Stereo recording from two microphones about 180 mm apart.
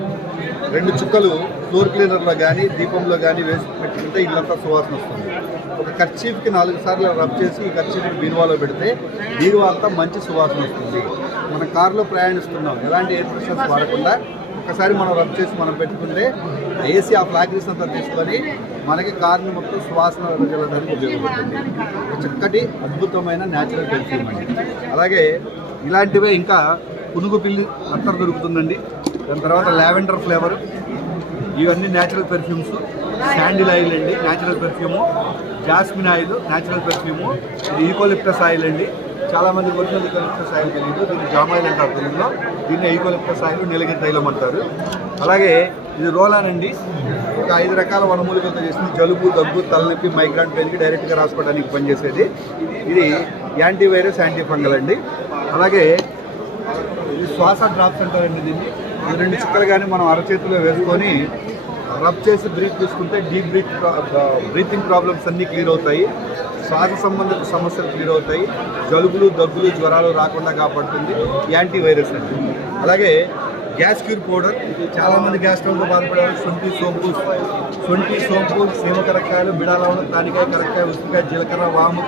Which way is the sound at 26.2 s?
30° left (ahead or behind).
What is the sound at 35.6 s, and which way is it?
A man's voice, 25° left (ahead or behind).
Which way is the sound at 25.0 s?
20° left (ahead or behind).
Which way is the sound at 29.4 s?
30° left (ahead or behind).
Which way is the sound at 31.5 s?
25° left (ahead or behind).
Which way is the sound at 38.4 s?
20° left (ahead or behind).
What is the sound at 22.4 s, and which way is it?
A man's voice, 30° left (ahead or behind).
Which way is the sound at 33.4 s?
25° left (ahead or behind).